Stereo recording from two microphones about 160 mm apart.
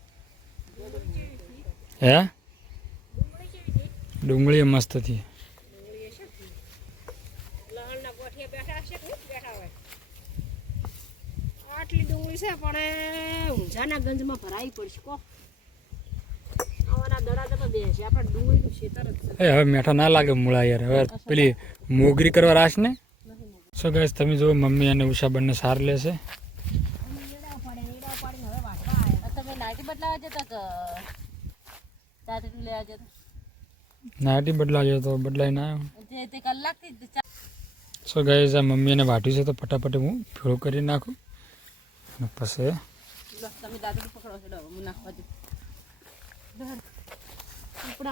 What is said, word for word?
હે ડુંગળી મસ્ત હતી. આટલી ડુંગળી છે પણ ઊંઝાના ગંજમાં ભરાઈ પડશે કો. આવાના દડા તો બેસે આપણે ડુંગળીનું ખેતર જ છે. હવે મેઠા ના લાગે મૂળા યાર. હવે પેલી મોગરી કરવા રાશ ને. સો ગાઈસ તમે જો મમ્મી અને ઉષા બંને સાર લે છે. નાટી બદલાજો તો બદલાઈ ના આવ્યો. સો ગાઈસ આ મમ્મી એને વાટ્યું છે તો ફટાફટ હું ભેળું કરી નાખું અને પછી તમે દાદા પકડો છો હું નાખવા દઉં.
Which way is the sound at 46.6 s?
Centre (ahead or behind).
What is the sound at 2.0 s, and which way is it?
Speech, 15° left (ahead or behind).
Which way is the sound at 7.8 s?
85° left.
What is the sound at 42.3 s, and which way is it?
Speech, 15° left (ahead or behind).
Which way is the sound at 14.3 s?
30° left (ahead or behind).